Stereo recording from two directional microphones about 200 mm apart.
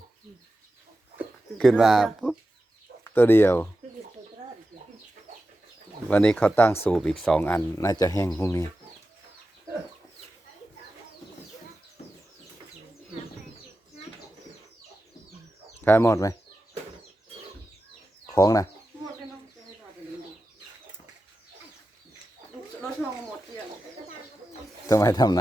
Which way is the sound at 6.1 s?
5° left (ahead or behind).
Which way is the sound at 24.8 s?
15° left (ahead or behind).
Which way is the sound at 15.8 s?
10° left (ahead or behind).